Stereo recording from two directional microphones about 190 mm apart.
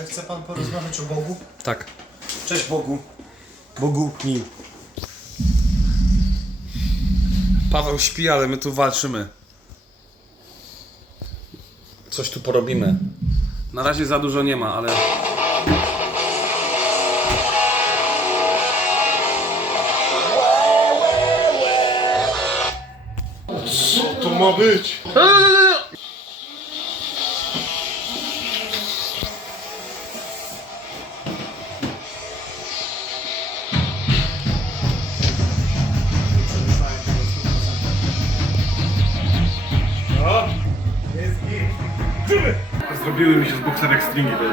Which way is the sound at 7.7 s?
5° right (ahead or behind).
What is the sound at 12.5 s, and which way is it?
A man's voice, 40° right (ahead or behind).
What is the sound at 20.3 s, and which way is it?
Music, 15° left (ahead or behind).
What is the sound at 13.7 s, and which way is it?
Music, 5° right (ahead or behind).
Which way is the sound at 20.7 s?
10° right (ahead or behind).